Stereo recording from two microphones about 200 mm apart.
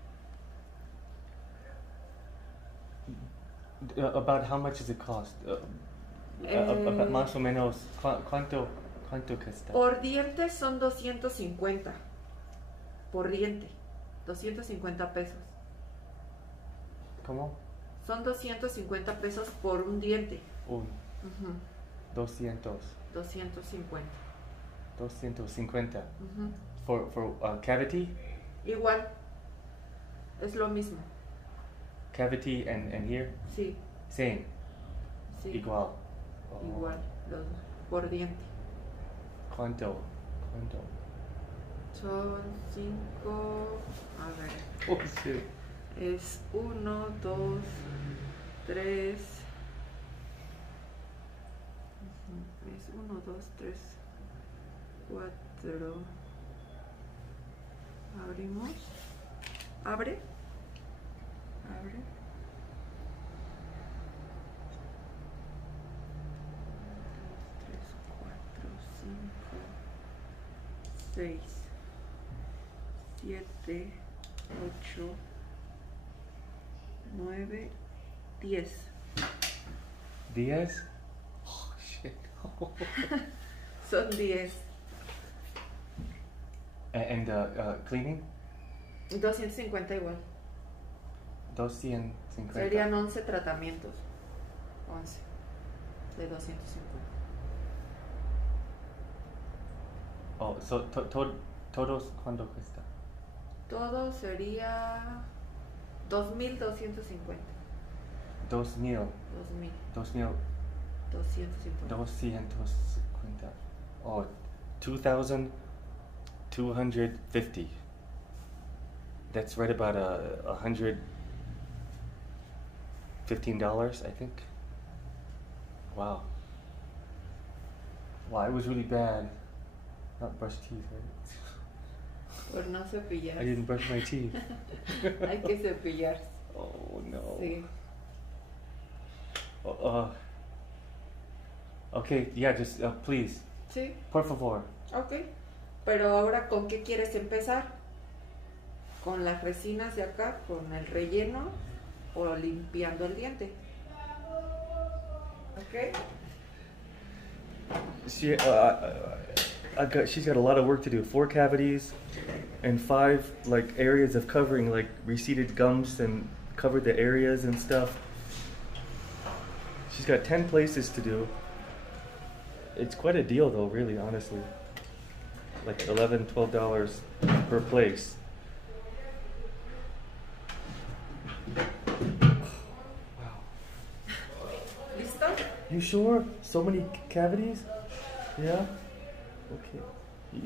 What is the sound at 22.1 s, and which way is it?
Speech, centre (ahead or behind).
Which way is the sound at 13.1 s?
20° left (ahead or behind).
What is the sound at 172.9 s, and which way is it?
Speech, centre (ahead or behind).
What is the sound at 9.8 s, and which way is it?
A woman's voice, 20° left (ahead or behind).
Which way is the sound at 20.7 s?
Centre (ahead or behind).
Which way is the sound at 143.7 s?
30° left (ahead or behind).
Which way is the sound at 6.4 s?
25° left (ahead or behind).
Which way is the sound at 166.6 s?
5° left (ahead or behind).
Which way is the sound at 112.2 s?
Centre (ahead or behind).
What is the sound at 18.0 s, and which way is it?
A woman's voice, 20° left (ahead or behind).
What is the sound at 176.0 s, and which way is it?
Speech, centre (ahead or behind).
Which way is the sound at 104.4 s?
15° left (ahead or behind).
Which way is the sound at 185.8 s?
15° left (ahead or behind).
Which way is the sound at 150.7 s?
20° left (ahead or behind).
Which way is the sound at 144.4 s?
15° left (ahead or behind).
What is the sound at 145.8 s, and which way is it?
A woman's voice, 25° left (ahead or behind).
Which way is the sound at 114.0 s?
5° right (ahead or behind).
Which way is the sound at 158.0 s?
10° right (ahead or behind).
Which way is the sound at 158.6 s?
Centre (ahead or behind).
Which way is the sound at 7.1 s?
Centre (ahead or behind).